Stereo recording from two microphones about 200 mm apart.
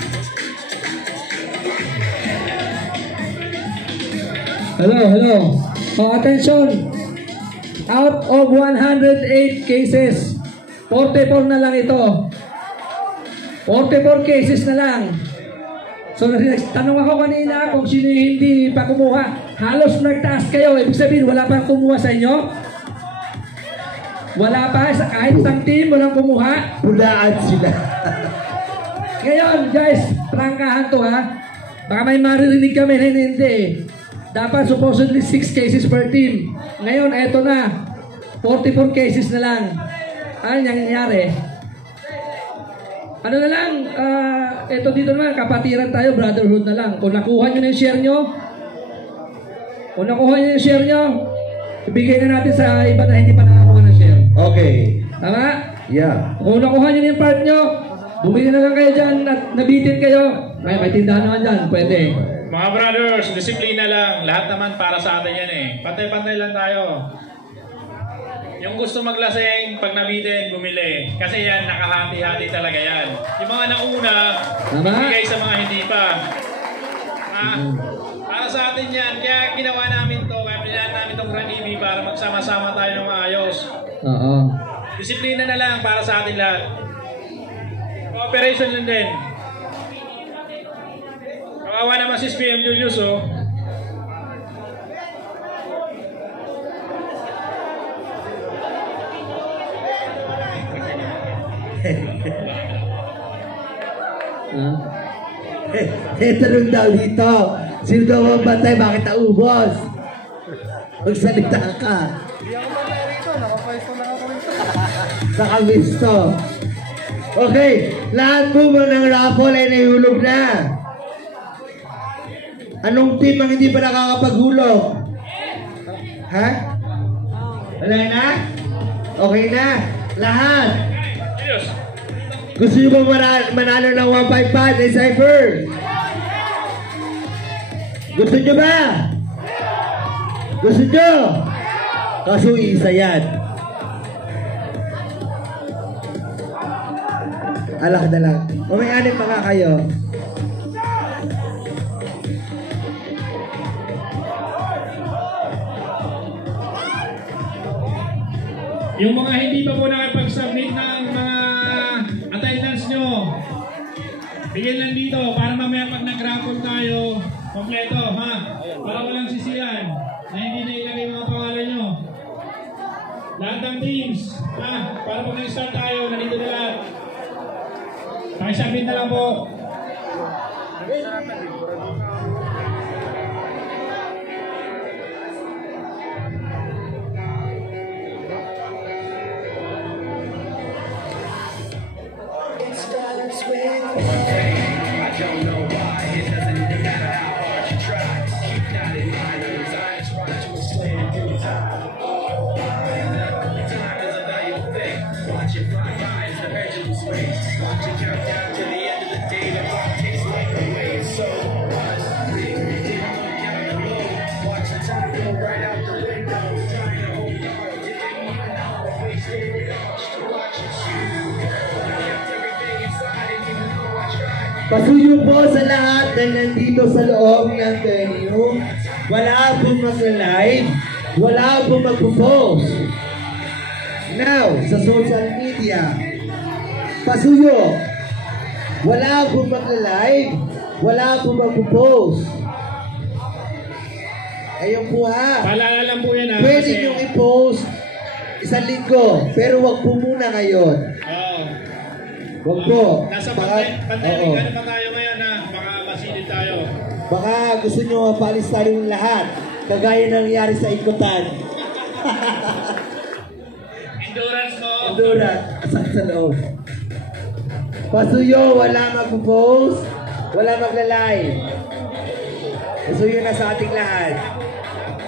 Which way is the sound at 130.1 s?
55° right (ahead or behind).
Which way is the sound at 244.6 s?
50° right (ahead or behind).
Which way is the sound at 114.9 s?
55° right (ahead or behind).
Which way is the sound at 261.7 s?
40° right (ahead or behind).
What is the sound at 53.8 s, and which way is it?
Music, 55° right (ahead or behind).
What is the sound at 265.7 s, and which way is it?
Speech, 60° right (ahead or behind).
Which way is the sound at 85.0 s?
55° right (ahead or behind).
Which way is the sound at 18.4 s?
55° right (ahead or behind).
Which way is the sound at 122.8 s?
55° right (ahead or behind).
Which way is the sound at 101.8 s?
55° right (ahead or behind).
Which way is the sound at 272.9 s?
55° right (ahead or behind).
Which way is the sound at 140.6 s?
55° right (ahead or behind).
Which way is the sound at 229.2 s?
60° right (ahead or behind).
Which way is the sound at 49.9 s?
55° right (ahead or behind).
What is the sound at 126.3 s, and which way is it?
Speech, 55° right (ahead or behind).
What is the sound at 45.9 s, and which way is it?
Speech, 55° right (ahead or behind).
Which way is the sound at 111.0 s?
55° right (ahead or behind).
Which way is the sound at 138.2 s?
55° right (ahead or behind).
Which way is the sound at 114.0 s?
45° right (ahead or behind).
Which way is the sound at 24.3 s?
55° right (ahead or behind).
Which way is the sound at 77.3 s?
55° right (ahead or behind).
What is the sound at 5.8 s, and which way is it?
A man's voice, 50° right (ahead or behind).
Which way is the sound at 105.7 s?
55° right (ahead or behind).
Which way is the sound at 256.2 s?
50° right (ahead or behind).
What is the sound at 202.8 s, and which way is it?
Music, 50° right (ahead or behind).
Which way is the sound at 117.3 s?
55° right (ahead or behind).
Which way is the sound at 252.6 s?
50° right (ahead or behind).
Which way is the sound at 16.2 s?
55° right (ahead or behind).